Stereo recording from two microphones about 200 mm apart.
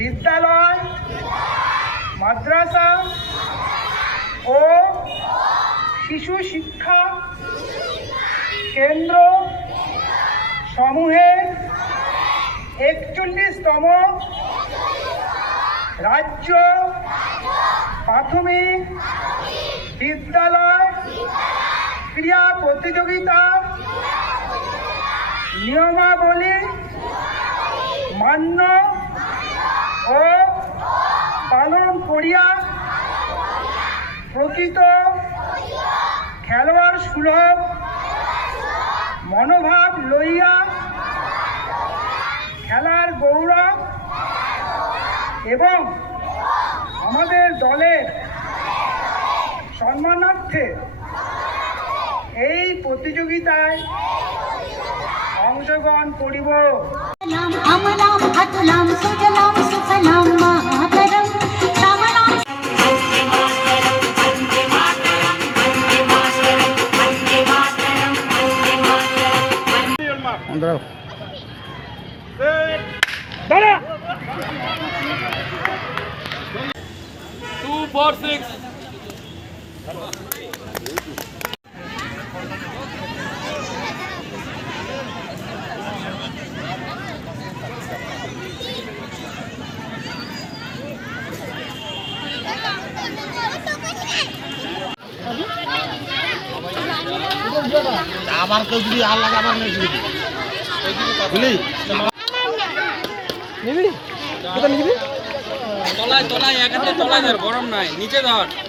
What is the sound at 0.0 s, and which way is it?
Female singing, 60° left (ahead or behind).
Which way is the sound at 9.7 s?
45° right (ahead or behind).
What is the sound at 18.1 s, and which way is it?
A man's voice, 60° left (ahead or behind).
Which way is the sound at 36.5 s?
65° left (ahead or behind).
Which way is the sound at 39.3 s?
60° left (ahead or behind).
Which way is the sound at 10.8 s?
40° left (ahead or behind).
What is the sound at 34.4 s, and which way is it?
Music, 60° left (ahead or behind).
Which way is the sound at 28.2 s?
65° left (ahead or behind).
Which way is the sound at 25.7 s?
65° left (ahead or behind).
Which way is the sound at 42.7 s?
60° left (ahead or behind).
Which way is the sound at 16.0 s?
60° left (ahead or behind).